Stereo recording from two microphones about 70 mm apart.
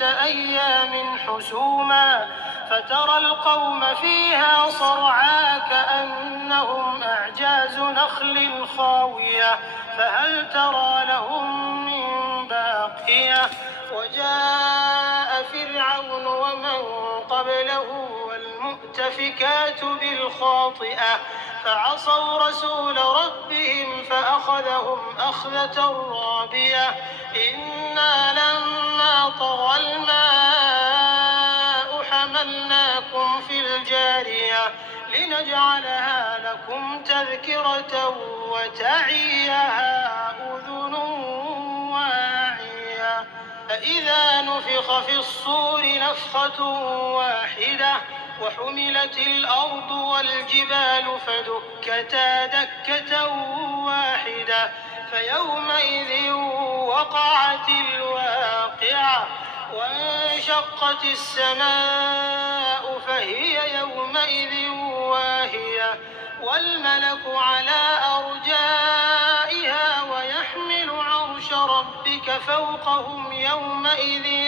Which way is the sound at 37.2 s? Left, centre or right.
Centre.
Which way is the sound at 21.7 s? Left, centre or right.
Centre.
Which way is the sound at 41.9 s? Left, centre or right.
Centre.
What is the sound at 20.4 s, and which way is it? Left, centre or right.
A man's voice, centre.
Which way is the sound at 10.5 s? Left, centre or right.
Left.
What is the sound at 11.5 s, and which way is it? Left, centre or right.
Music, right.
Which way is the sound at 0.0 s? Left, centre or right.
Left.